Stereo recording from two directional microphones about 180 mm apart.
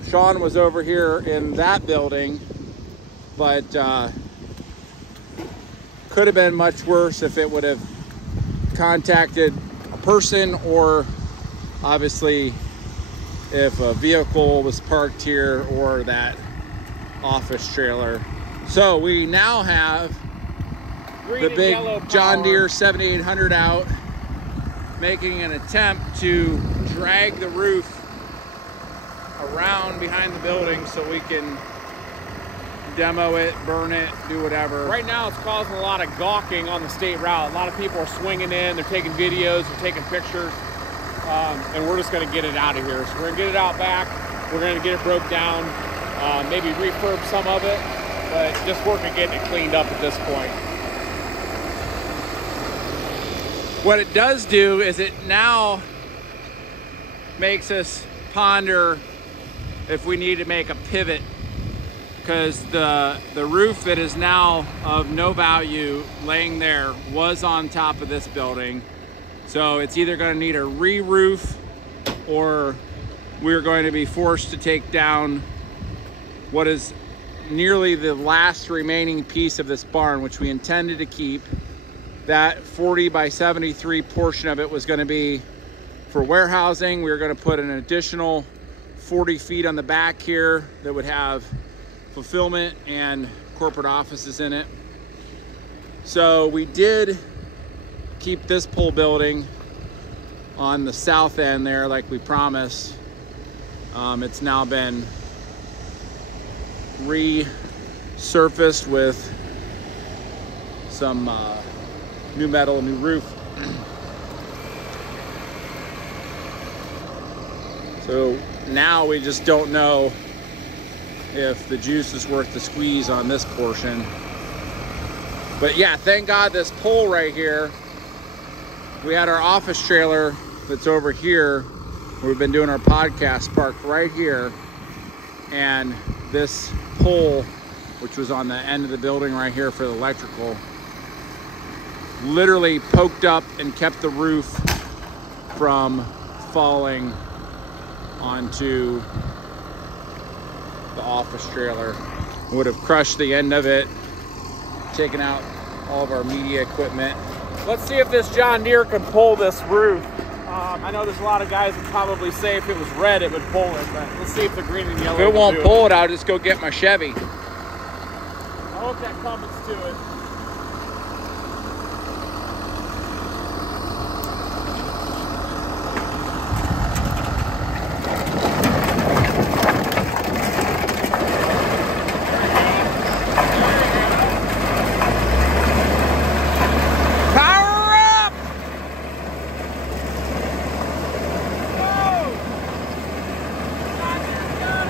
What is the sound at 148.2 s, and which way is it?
Speech, 20° right (ahead or behind).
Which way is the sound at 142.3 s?
15° right (ahead or behind).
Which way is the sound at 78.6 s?
5° right (ahead or behind).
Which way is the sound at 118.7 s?
20° right (ahead or behind).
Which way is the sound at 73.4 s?
15° right (ahead or behind).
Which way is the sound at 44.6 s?
45° right (ahead or behind).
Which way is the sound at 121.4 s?
20° right (ahead or behind).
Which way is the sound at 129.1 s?
15° right (ahead or behind).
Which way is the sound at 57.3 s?
10° right (ahead or behind).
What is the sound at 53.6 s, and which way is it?
Speech, 20° right (ahead or behind).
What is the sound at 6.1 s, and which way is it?
Speech, 20° right (ahead or behind).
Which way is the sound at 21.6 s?
20° right (ahead or behind).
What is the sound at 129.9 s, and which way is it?
Speech, 15° right (ahead or behind).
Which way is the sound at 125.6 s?
20° right (ahead or behind).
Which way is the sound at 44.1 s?
10° left (ahead or behind).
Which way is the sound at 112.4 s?
20° right (ahead or behind).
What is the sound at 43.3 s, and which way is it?
Speech, 15° right (ahead or behind).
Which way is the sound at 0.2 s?
20° right (ahead or behind).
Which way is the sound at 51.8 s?
Centre (ahead or behind).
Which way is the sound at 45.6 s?
5° left (ahead or behind).